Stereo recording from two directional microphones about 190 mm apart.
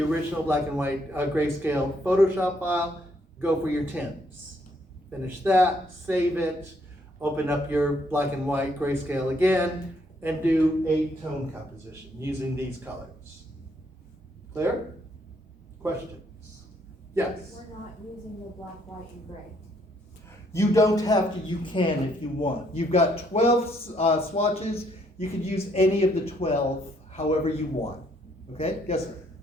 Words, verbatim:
The original black and white uh, grayscale Photoshop file, go for your tints. Finish that, save it, open up your black and white grayscale again, and do a tone composition using these colors. Clear? Questions? Yes? We're not using the black, white, and gray. You don't have to, you can if you want. You've got twelve uh, swatches. You could use any of the twelve however you want. Okay? Yes, sir?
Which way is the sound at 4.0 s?
5° right (ahead or behind).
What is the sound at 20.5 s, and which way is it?
A man's voice, 15° left (ahead or behind).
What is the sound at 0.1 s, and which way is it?
A man's voice, 10° right (ahead or behind).